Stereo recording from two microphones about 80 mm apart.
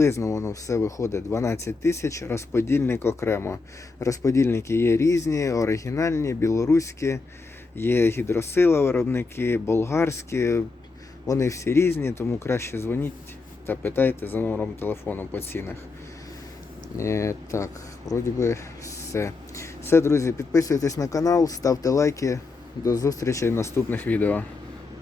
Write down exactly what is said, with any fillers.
Приблизно воно все виходить дванадцять тисяч, розподільник окремо. Розподільники є різні, оригінальні, білоруські, є гідросила виробники, болгарські. Вони всі різні, тому краще дзвоніть та питайте за номером телефону по цінах. Е, так, вроді би все. Все, друзі, підписуйтесь на канал, ставте лайки. До зустрічі в наступних відео.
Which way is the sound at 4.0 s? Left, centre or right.
Left.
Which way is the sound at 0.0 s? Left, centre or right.
Left.